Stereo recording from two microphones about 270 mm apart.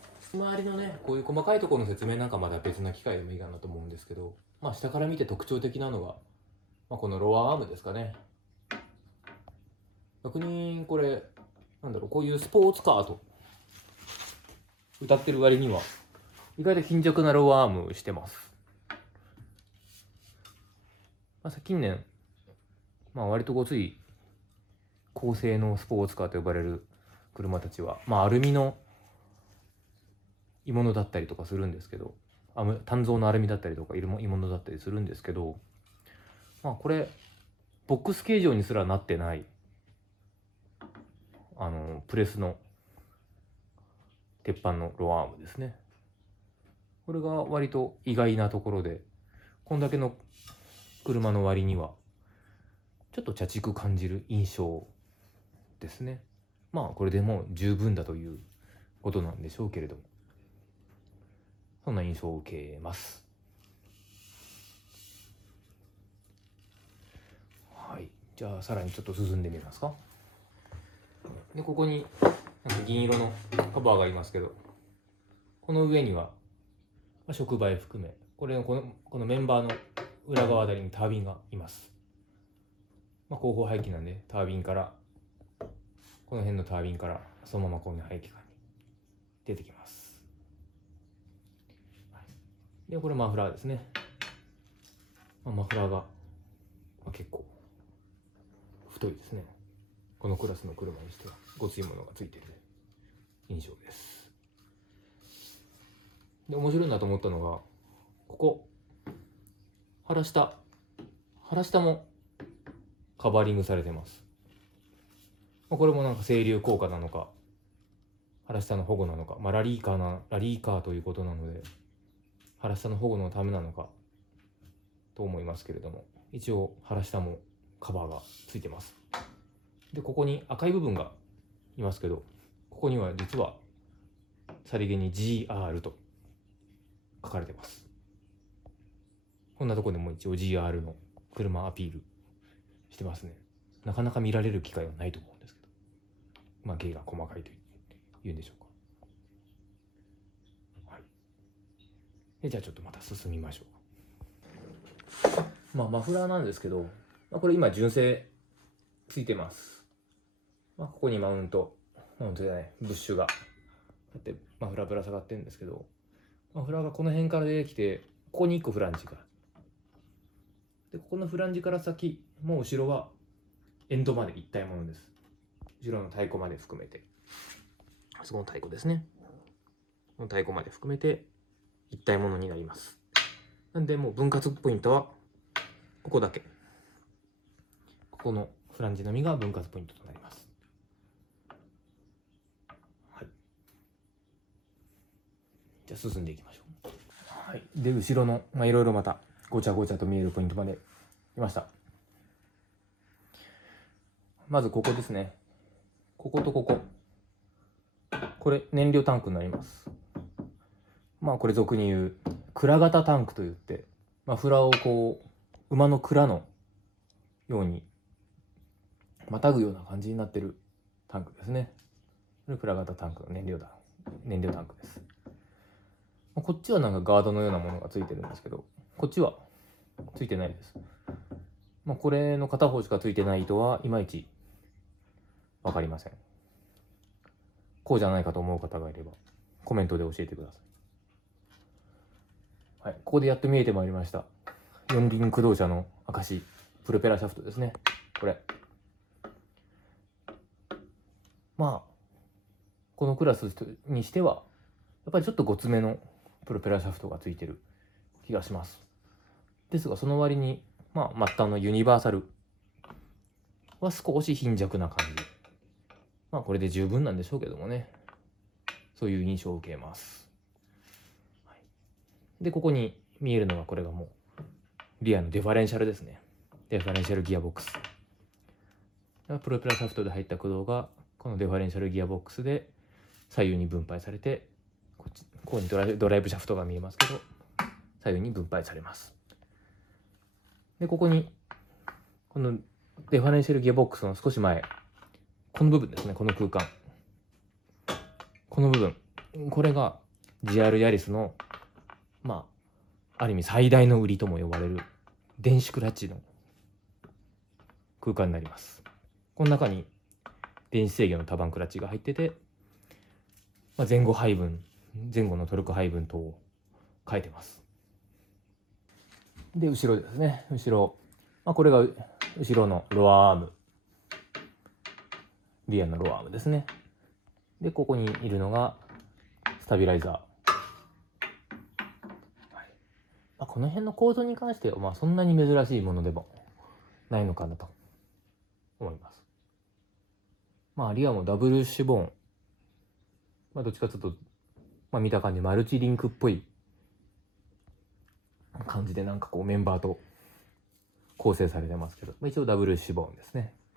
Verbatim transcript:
周りのねこういう細かいところの説明なんかまだ別な機会でもいいかなと思うんですけど、まあ下から見て特徴的なのが、まあ、このロアアームですかね。逆にこれなんだろう、こういうスポーツカーと歌ってる割には意外と貧弱なロアアームしてます。まあ、近年、まあ、割とごつい高性能スポーツカーと呼ばれる車たちは、まあ、アルミの鋳物だったりとかするんですけど、単造のアルミだったりとか鋳物だったりするんですけど、まあこれボックス形状にすらなってないあのプレスの鉄板のロアアームですね。これが割と意外なところで、こんだけの車の割にはちょっと茶畜感じる印象ですね。まあこれでもう十分だということなんでしょうけれども、そんな印象を受けます。はい、じゃあさらにちょっと進んでみますか。でここに銀色のカバーがありますけど、この上には触媒含め、これのこのこのメンバーの裏側あたりにタービンがいます。まあ、後方排気なんで、タービンからこの辺のタービンからそのままこの排気管に出てきます。でこれマフラーですね。まあ、マフラーが結構太いですね。このクラスの車にしてはごついものがついている印象です。で面白いなと思ったのが、ここ腹下腹下もカバーリングされてます。これもなんか整流効果なのか腹下の保護なのか、まあ、ラリーカーなラリーカーということなので腹下の保護のためなのかと思いますけれども、一応腹下もカバーがついてます。でここに赤い部分がいますけど、ここには実はさりげに ジーアール と書かれてます。こんなとこでも一応 ジーアール の車アピールしてますね。なかなか見られる機会はないと思うんですけど、まあ芸が細かいというんでしょうか。はい、でじゃあちょっとまた進みましょう。まあマフラーなんですけど、まあ、これ今純正ついてます。まあ、ここにマウントマウントじゃないブッシュがこうやってマフラーぶら下がってるんですけど、マフラーがこの辺から出てきて、ここにいっこフランジがで、ここのフランジから先もう後ろはエンドまで一体ものです。後ろの太鼓まで含めて、そこの太鼓ですね、この太鼓まで含めて一体ものになります。なんでもう分割ポイントはここだけ、ここのフランジのみが分割ポイントとなります。はい、 じゃあ進んでいきましょう。はい、で後ろのまあいろいろまたごちゃごちゃと見えるポイントまで来ました。まずここですね。こことここ。これ燃料タンクになります。まあこれ俗に言う鞍型タンクといって、まあ、フラをこう馬の鞍のようにまたぐような感じになってるタンクですね。これ鞍型タンクの燃料だ燃料タンクです。こっちはなんかガードのようなものがついてるんですけど、こっちはついてないです。まあ、これの片方しかついてない糸はいまいち分かりません。こうじゃないかと思う方がいればコメントで教えてください。はい、ここでやっと見えてまいりました。四輪駆動車の証、プロペラシャフトですね。これ。まあ、このクラスにしては、やっぱりちょっとごつめのプロペラシャフトがついてる気がします。ですが、その割に、まあ、末端のユニバーサルは少し貧弱な感じ。まあ、これで十分なんでしょうけどもね。そういう印象を受けます。はい、で、ここに見えるのが、これがもう、リアのディファレンシャルですね。ディファレンシャルギアボックス。プロペラシャフトで入った駆動が、このディファレンシャルギアボックスで左右に分配されて、こっちここにドライ、ドライブシャフトが見えますけど、左右に分配されます。で、ここに、このディファレンシャルギアボックスの少し前、この部分ですね、この空間。この部分。これが ジーアール ヤリスの、まあ、ある意味最大の売りとも呼ばれる電子クラッチの空間になります。この中に電子制御の多番クラッチが入ってて、まあ、前後配分、前後のトルク配分等を変えてます。で、後ろですね。後ろ。まあ、これが後ろのロアアーム。リアのロアアームですね。で、ここにいるのがスタビライザー。はいまあ、この辺の構造に関しては、まあ、そんなに珍しいものでもないのかなと思います。まあ、リアもダブルシュボーン。まあ、どっちかちょっと、まあ、見た感じ、マルチリンクっぽい感じで、なんかこうメンバーと構成されてますけど、まあ、一応ダブルシュボーンですね。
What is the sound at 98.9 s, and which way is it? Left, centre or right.
Speech, right.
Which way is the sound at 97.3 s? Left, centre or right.
Right.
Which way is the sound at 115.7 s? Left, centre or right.
Centre.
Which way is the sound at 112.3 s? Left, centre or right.
Centre.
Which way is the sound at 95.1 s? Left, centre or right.
Centre.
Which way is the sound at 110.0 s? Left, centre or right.
Centre.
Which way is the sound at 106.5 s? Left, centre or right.
Centre.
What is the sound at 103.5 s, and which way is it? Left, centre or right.
Speech, right.